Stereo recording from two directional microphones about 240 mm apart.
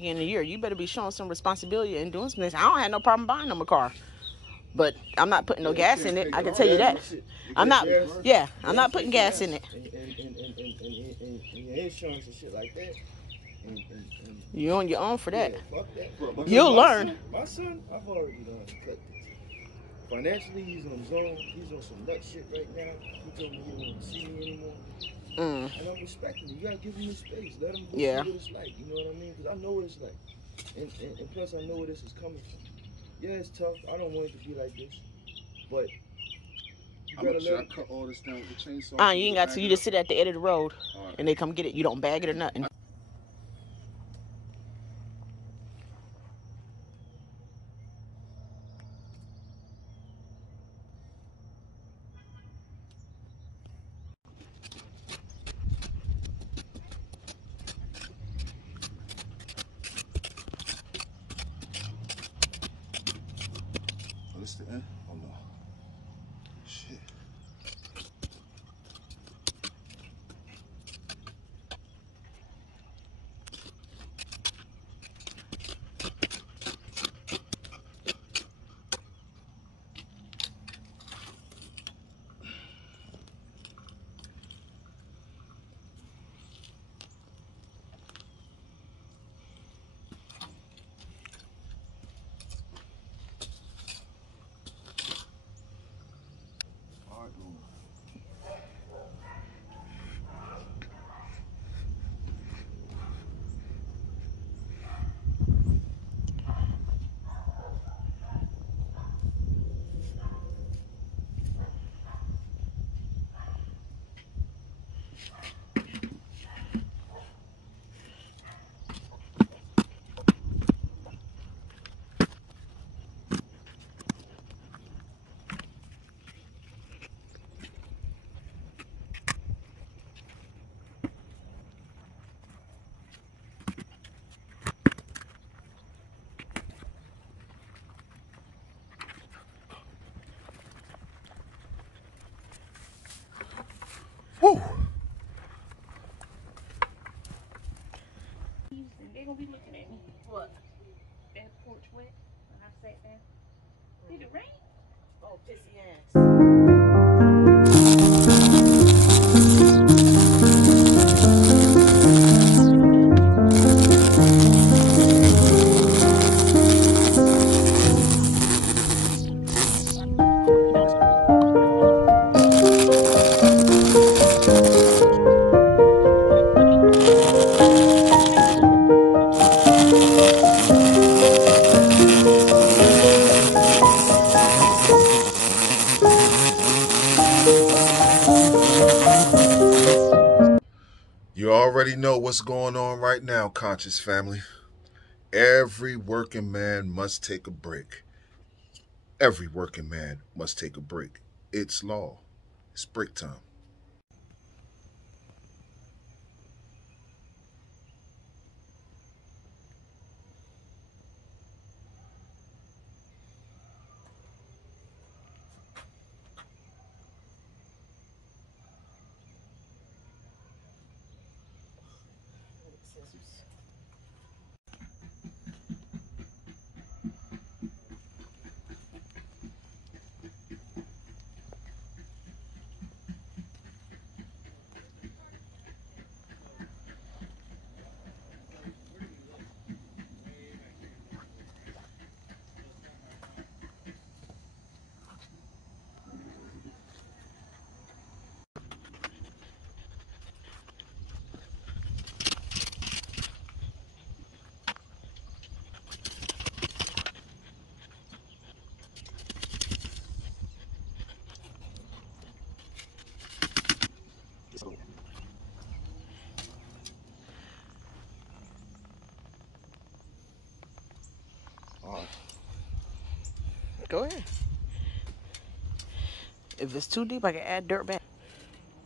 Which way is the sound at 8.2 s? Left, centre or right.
Centre.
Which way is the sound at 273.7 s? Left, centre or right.
Centre.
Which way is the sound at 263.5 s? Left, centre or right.
Right.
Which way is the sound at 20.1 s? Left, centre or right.
Right.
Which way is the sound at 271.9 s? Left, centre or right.
Centre.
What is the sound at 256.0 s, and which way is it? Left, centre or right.
Vehicle, right.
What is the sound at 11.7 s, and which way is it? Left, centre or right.
Speech, right.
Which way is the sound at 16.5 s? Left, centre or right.
Centre.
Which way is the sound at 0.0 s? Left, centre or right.
Centre.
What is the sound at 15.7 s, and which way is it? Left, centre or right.
Speech, right.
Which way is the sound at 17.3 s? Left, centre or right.
Right.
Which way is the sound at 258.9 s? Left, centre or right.
Right.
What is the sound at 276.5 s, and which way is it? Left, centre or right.
Speech, centre.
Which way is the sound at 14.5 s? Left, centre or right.
Centre.